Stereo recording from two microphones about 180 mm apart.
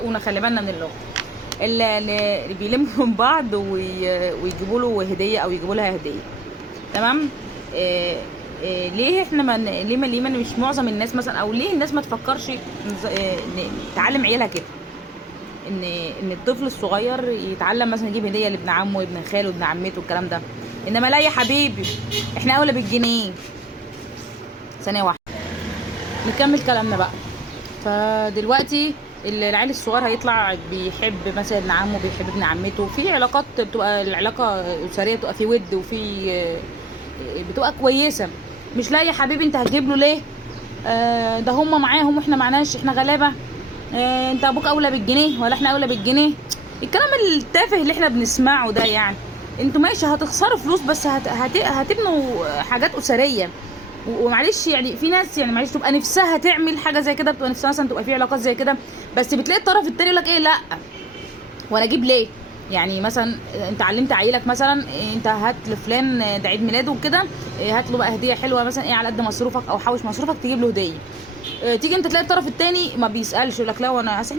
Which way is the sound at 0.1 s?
15° left (ahead or behind).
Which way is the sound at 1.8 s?
15° left (ahead or behind).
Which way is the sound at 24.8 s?
15° left (ahead or behind).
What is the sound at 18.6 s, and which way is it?
Speech, 20° left (ahead or behind).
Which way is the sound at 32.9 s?
20° left (ahead or behind).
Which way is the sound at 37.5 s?
15° left (ahead or behind).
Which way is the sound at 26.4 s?
20° left (ahead or behind).